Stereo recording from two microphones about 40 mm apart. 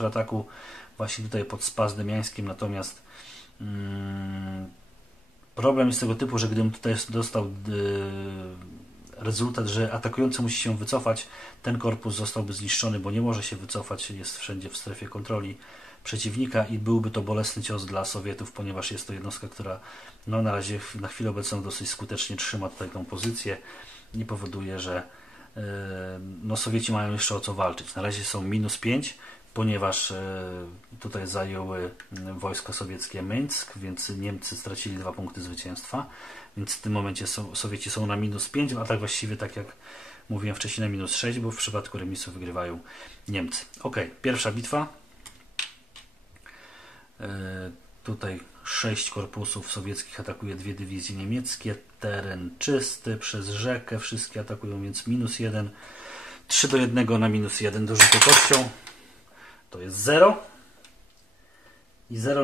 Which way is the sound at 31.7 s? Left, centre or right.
Left.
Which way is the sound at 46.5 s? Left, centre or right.
Centre.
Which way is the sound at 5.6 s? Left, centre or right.
Centre.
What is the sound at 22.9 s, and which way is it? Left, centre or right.
Speech, left.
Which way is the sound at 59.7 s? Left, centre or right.
Left.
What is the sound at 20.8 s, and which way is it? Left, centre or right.
Speech, centre.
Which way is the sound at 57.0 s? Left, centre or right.
Centre.